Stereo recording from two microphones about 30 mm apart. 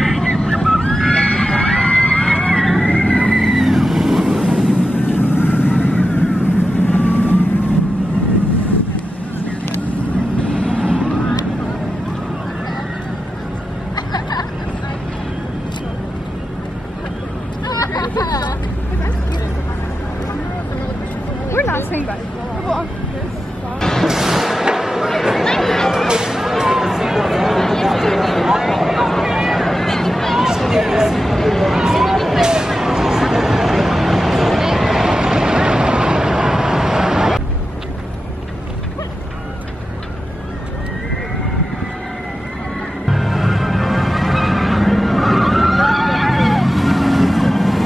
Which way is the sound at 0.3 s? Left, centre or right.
Left.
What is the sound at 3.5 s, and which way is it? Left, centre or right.
Vehicle, centre.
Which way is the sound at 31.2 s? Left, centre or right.
Centre.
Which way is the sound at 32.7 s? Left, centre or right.
Centre.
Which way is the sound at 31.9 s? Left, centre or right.
Centre.